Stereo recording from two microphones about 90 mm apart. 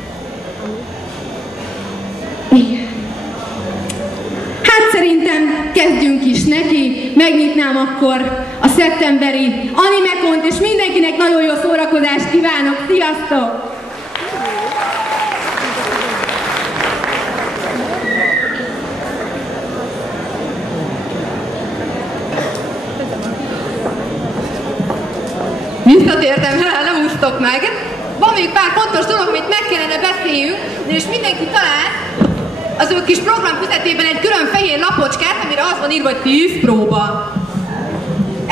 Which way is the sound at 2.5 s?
15° left (ahead or behind).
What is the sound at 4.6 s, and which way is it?
A woman's voice, 15° left (ahead or behind).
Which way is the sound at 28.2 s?
5° right (ahead or behind).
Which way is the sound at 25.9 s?
5° right (ahead or behind).